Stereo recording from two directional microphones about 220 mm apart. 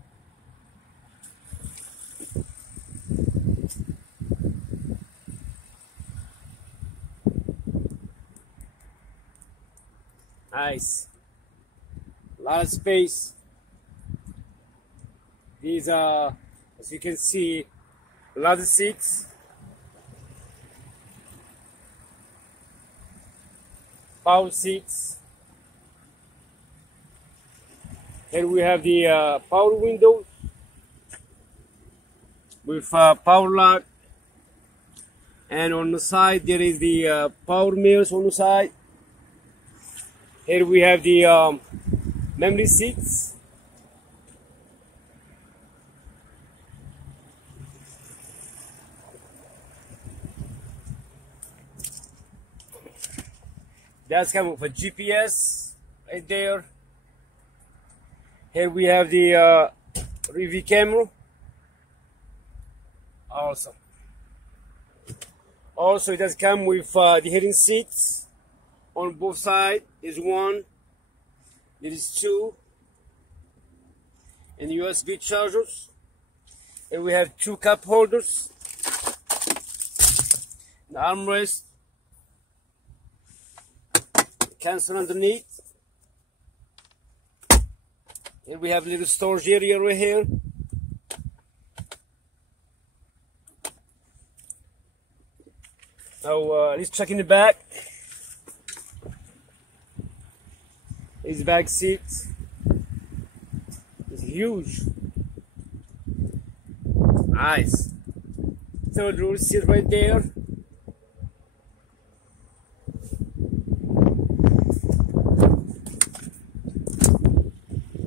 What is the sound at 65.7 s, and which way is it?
Speech, 10° right (ahead or behind).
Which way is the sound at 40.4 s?
5° right (ahead or behind).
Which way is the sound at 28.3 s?
10° right (ahead or behind).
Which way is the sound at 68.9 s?
15° right (ahead or behind).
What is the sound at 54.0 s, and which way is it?
Speech, 20° right (ahead or behind).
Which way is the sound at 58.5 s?
15° right (ahead or behind).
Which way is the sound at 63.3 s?
15° right (ahead or behind).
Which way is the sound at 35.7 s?
5° left (ahead or behind).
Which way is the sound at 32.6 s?
Centre (ahead or behind).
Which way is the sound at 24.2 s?
Centre (ahead or behind).